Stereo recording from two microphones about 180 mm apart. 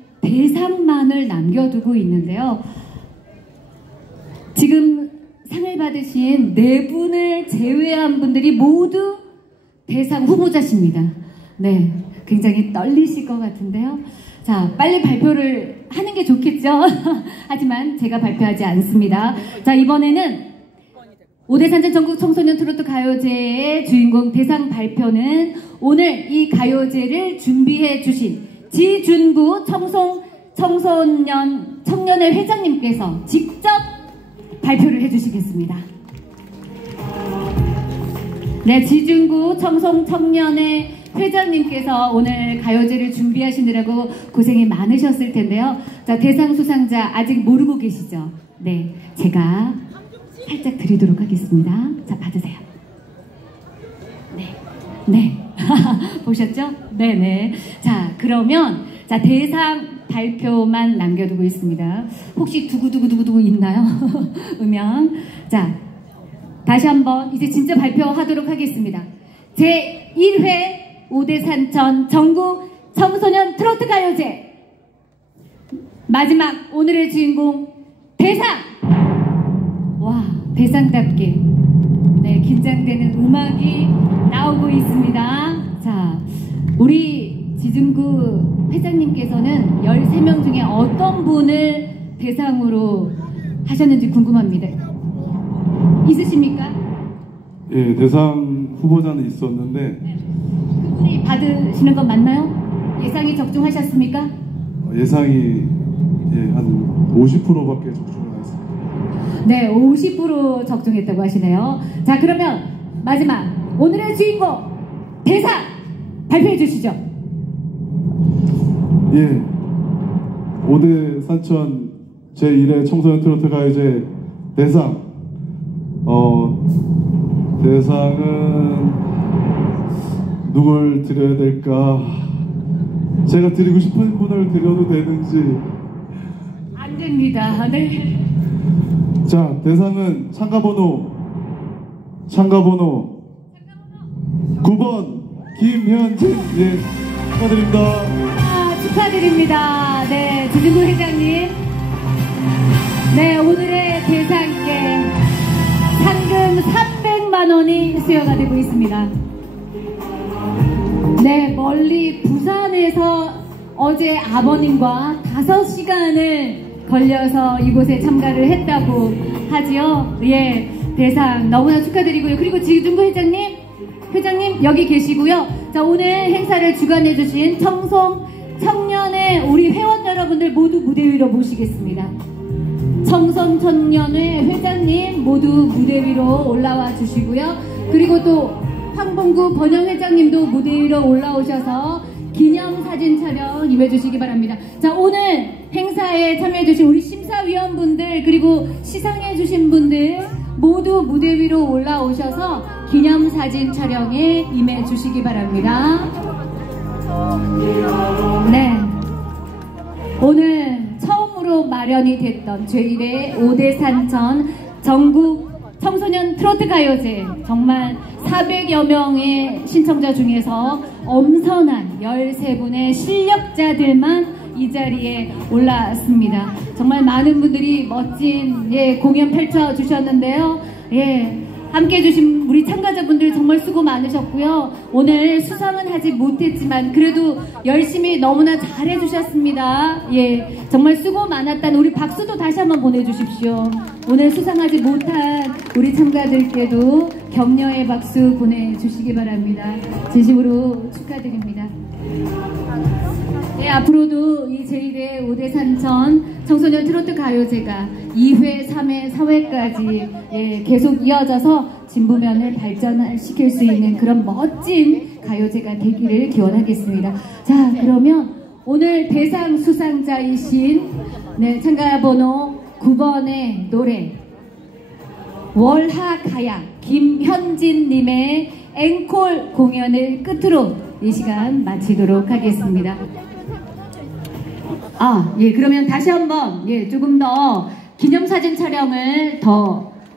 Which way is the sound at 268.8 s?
10° right (ahead or behind).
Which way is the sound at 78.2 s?
10° right (ahead or behind).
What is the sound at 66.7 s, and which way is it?
A woman's voice, 10° right (ahead or behind).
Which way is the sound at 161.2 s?
15° right (ahead or behind).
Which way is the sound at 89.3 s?
10° right (ahead or behind).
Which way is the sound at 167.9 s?
10° right (ahead or behind).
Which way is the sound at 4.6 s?
10° right (ahead or behind).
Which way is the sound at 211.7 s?
15° right (ahead or behind).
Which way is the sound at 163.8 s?
15° right (ahead or behind).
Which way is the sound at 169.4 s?
10° right (ahead or behind).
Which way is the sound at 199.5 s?
10° right (ahead or behind).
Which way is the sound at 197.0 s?
10° right (ahead or behind).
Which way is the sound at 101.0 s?
10° right (ahead or behind).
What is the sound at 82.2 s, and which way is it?
A woman's voice, 10° right (ahead or behind).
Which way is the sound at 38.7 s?
10° right (ahead or behind).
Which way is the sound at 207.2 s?
15° right (ahead or behind).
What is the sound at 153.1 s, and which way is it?
Music, 10° right (ahead or behind).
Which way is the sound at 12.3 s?
10° right (ahead or behind).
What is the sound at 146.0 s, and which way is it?
Music, 25° left (ahead or behind).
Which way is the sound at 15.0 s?
10° right (ahead or behind).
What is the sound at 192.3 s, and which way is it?
Music, 10° right (ahead or behind).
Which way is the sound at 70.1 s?
10° right (ahead or behind).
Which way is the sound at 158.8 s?
10° right (ahead or behind).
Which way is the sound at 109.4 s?
15° right (ahead or behind).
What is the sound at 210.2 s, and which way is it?
A woman's voice, 10° right (ahead or behind).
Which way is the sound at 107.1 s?
15° right (ahead or behind).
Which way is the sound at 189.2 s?
10° right (ahead or behind).